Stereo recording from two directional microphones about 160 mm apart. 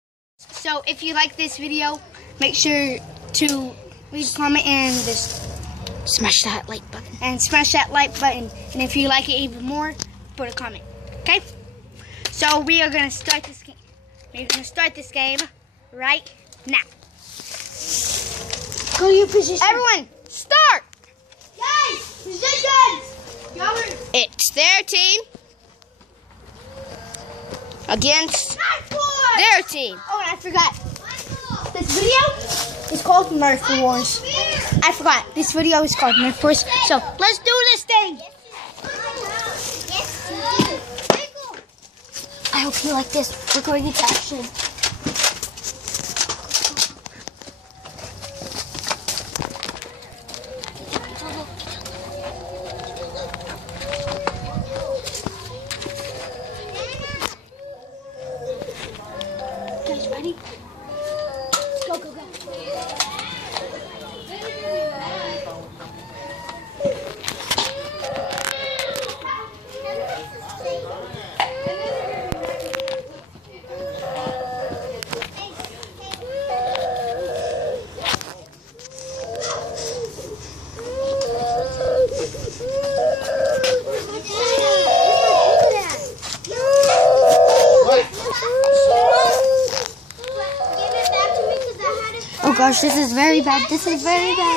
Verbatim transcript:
So if you like this video, make sure to leave a comment and just smash that like button. And smash that like button. And if you like it even more, put a comment. Okay? So we are gonna start this game. We're gonna start this game right now. Go to your position. Everyone, start! Guys, positions! Go. It's their team against their team. Oh, and I forgot. This video is called Nerf Wars. I forgot. This video is called Nerf Wars. So let's do this thing. I hope you like this. We're going into action. Guys, ready? Go, go, go. Oh gosh, this is very bad. This is very bad.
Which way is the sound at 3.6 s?
10° right (ahead or behind).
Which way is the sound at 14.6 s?
15° right (ahead or behind).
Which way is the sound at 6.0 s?
5° right (ahead or behind).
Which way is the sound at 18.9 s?
15° left (ahead or behind).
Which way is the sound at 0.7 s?
20° right (ahead or behind).